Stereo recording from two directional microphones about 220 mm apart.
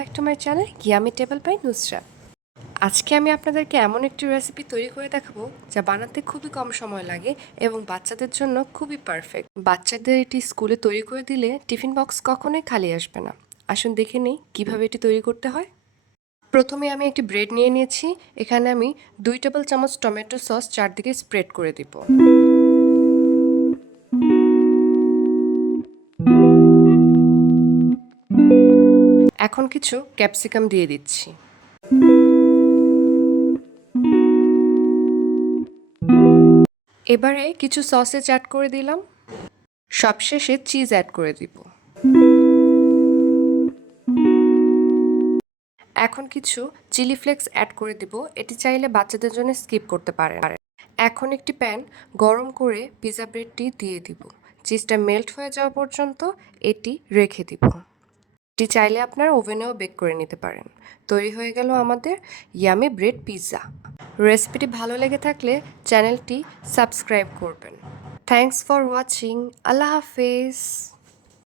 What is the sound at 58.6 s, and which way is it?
A woman's voice, 50° right (ahead or behind).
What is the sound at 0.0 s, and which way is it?
A woman's voice, 50° right (ahead or behind).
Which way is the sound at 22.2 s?
Centre (ahead or behind).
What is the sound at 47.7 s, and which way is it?
A woman's voice, 50° right (ahead or behind).